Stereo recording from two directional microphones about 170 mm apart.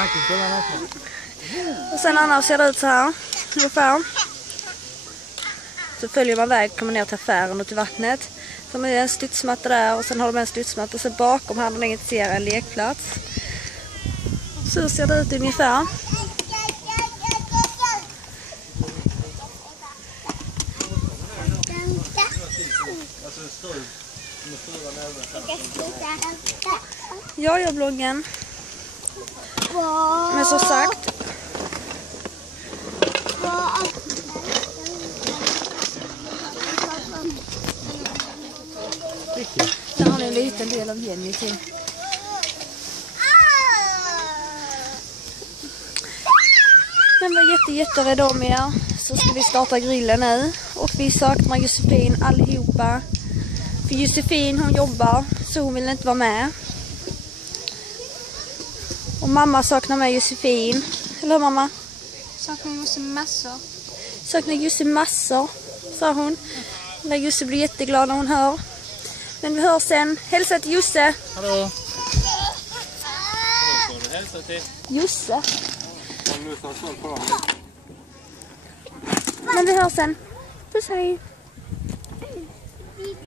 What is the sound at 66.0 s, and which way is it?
Speech, centre (ahead or behind).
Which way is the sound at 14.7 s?
10° left (ahead or behind).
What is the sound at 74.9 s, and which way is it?
Speech, 20° left (ahead or behind).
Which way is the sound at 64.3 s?
Centre (ahead or behind).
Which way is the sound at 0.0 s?
50° right (ahead or behind).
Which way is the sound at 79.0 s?
15° left (ahead or behind).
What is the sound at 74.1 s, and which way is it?
Speech, 40° left (ahead or behind).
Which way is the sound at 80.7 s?
15° left (ahead or behind).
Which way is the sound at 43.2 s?
45° right (ahead or behind).